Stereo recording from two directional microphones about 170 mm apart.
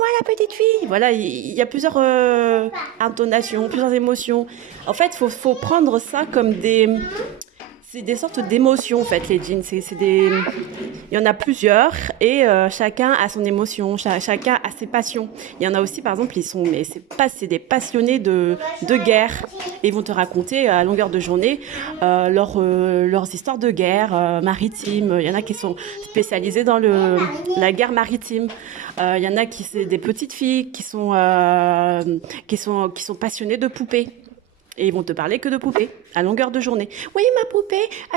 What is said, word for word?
Voilà, petite fille. Voilà, il y a plusieurs euh, intonations, plusieurs émotions. En fait, il faut, faut prendre ça comme des... C'est des sortes d'émotions, en fait, les djinns. C'est, c'est des... Il y en a plusieurs et euh, chacun a son émotion, ch- chacun a ses passions. Il y en a aussi, par exemple, ils sont, mais c'est pas, c'est des passionnés de, de guerre. Et ils vont te raconter à longueur de journée euh, leur, euh, leurs histoires de guerre euh, maritime. Il y en a qui sont spécialisés dans le, la guerre maritime. Euh, il y en a qui c'est des petites filles qui sont, euh, qui sont, qui sont passionnées de poupées. Et ils vont te parler que de poupées à longueur de journée. Oui, ma poupée.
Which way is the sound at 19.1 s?
50° right (ahead or behind).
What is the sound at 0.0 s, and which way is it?
A woman's voice, 55° right (ahead or behind).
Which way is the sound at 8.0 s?
50° right (ahead or behind).